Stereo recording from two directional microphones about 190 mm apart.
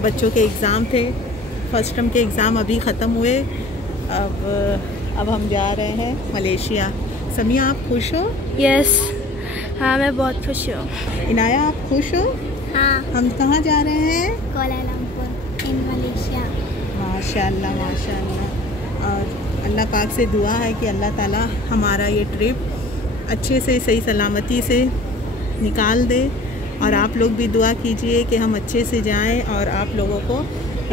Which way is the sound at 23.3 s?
50° left (ahead or behind).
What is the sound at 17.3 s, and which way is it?
Speech, 35° left (ahead or behind).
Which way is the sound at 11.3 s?
40° left (ahead or behind).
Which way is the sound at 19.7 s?
45° left (ahead or behind).